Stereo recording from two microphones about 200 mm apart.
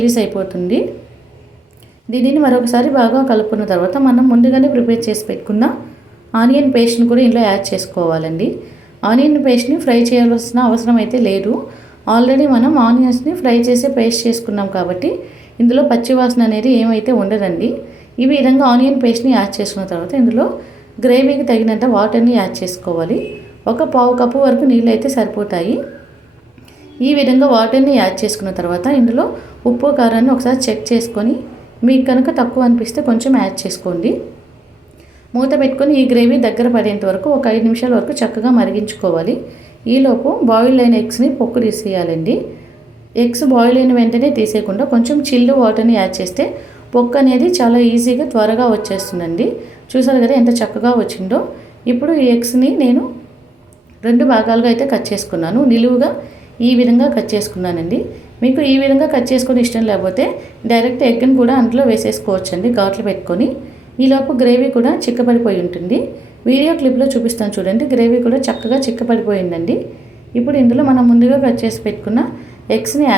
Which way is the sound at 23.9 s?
5° right (ahead or behind).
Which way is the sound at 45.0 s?
35° left (ahead or behind).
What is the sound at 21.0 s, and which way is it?
A woman's voice, 5° right (ahead or behind).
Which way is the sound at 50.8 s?
5° right (ahead or behind).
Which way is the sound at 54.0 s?
5° right (ahead or behind).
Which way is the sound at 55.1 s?
5° right (ahead or behind).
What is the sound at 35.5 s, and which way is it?
A woman's voice, 5° right (ahead or behind).